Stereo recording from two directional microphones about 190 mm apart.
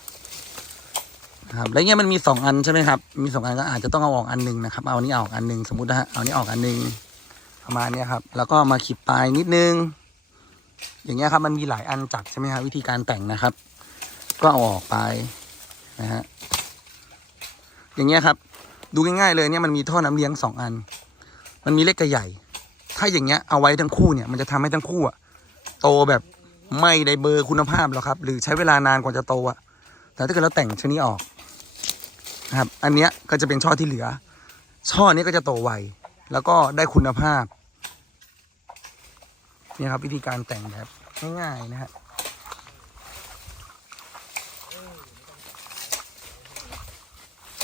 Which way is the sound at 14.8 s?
20° left (ahead or behind).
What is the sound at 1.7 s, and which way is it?
Speech, 25° left (ahead or behind).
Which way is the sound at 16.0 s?
20° left (ahead or behind).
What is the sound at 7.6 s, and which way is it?
Speech, 10° left (ahead or behind).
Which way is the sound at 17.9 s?
25° left (ahead or behind).